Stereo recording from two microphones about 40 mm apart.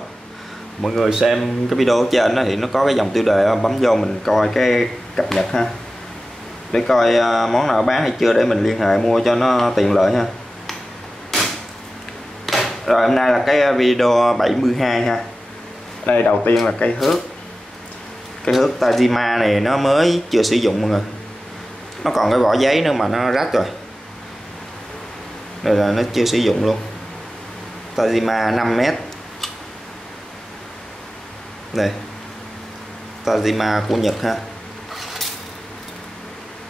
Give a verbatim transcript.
Mọi người xem cái video ở trên đó thì nó có cái dòng tiêu đề, bấm vô mình coi cái cập nhật ha, để coi món nào bán hay chưa để mình liên hệ mua cho nó tiện lợi ha. Rồi hôm nay là cái video bảy mươi hai ha. Đây đầu tiên là cây hớt. Cây hớt Tajima này nó mới chưa sử dụng mọi người, nó còn cái vỏ giấy nữa mà nó rách rồi. Đây là nó chưa sử dụng luôn. Tajima năm mét. Đây Tajima của Nhật ha.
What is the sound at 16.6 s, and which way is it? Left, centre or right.
Speech, left.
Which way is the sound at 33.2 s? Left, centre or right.
Centre.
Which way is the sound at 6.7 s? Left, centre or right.
Centre.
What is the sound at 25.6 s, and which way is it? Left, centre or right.
Speech, centre.